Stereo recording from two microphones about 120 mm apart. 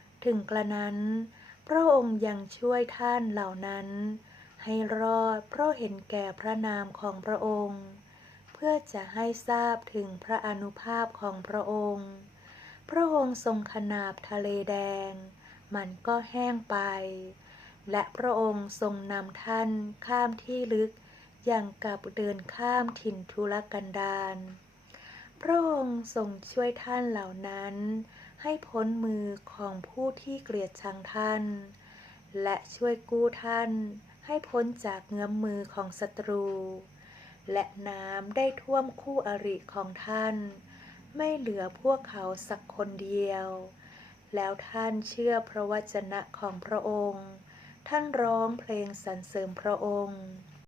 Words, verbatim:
ถึงกระนั้นพระองค์ยังช่วยท่านเหล่านั้นให้รอดเพราะเห็นแก่พระนามของพระองค์เพื่อจะให้ทราบถึงพระอานุภาพของพระองค์พระองค์ทรงขนาบทะเลแดงมันก็แห้งไปและพระองค์ทรงนำท่านข้ามที่ลึกอย่างกับเดินข้ามถิ่นทุรกันดารพระองค์ทรงช่วยท่านเหล่านั้นให้พ้นมือของผู้ที่เกลียดชังท่านและช่วยกู้ท่านให้พ้นจากเงื้อมมือของศัตรูและน้ำได้ท่วมคู่อริของท่านไม่เหลือพวกเขาสักคนเดียวแล้วท่านเชื่อพระวจนะของพระองค์ท่านร้องเพลงสรรเสริญพระองค์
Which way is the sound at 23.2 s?
35° right (ahead or behind).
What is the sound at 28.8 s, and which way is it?
Speech, 25° right (ahead or behind).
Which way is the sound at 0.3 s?
30° right (ahead or behind).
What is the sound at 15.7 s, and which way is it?
A woman's voice, 25° right (ahead or behind).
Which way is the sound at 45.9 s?
25° right (ahead or behind).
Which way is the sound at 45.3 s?
35° right (ahead or behind).